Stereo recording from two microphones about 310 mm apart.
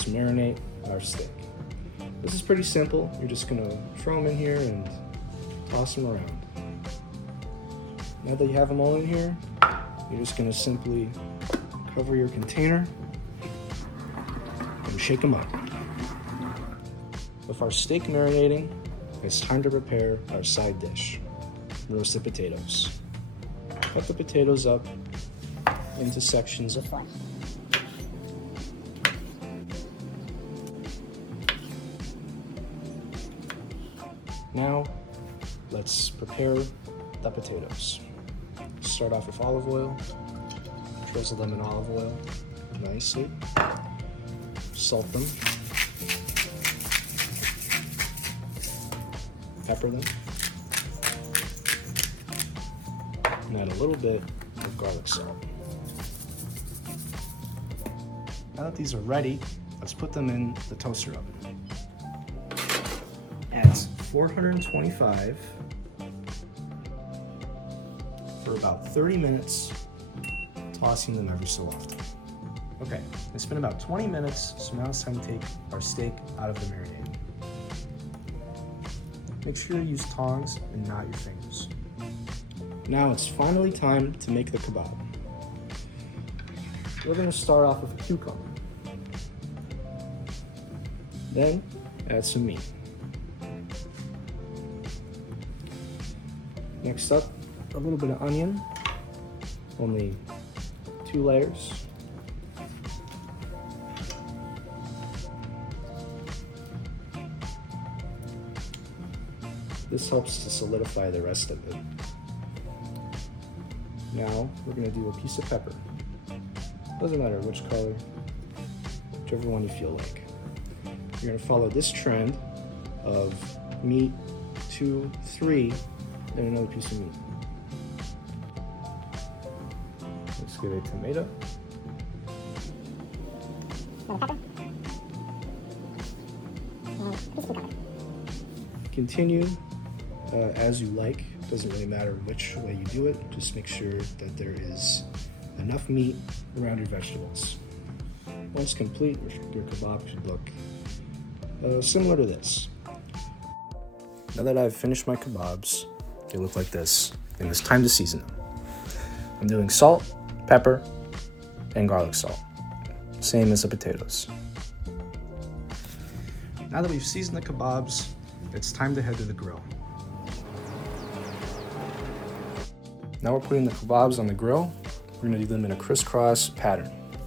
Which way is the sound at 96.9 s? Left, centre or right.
Left.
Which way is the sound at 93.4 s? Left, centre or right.
Centre.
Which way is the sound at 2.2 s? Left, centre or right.
Left.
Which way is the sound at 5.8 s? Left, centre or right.
Left.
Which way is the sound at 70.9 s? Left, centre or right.
Right.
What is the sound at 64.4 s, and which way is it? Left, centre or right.
Speech, right.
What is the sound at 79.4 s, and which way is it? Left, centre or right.
Speech, centre.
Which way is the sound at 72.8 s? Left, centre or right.
Centre.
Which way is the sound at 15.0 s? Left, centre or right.
Left.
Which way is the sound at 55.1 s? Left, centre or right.
Left.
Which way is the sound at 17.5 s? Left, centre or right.
Centre.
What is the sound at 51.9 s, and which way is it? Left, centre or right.
Mechanisms, centre.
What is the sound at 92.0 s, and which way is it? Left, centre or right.
Speech, left.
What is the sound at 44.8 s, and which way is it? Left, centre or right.
Speech, left.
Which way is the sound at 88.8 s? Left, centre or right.
Centre.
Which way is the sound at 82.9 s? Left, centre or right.
Left.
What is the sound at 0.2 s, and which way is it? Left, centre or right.
Speech, left.